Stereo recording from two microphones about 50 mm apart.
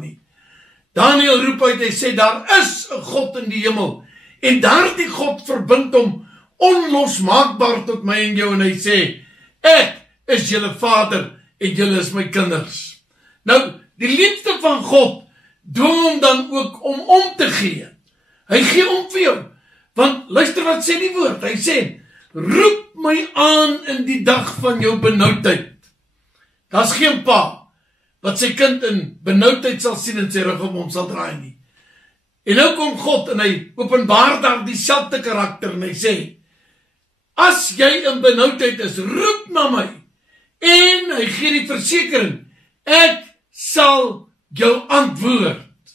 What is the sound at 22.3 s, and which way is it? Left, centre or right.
Speech, centre.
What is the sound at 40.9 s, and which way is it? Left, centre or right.
Speech, centre.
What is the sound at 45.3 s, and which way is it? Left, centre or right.
Speech, right.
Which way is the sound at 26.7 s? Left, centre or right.
Centre.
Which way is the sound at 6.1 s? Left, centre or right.
Centre.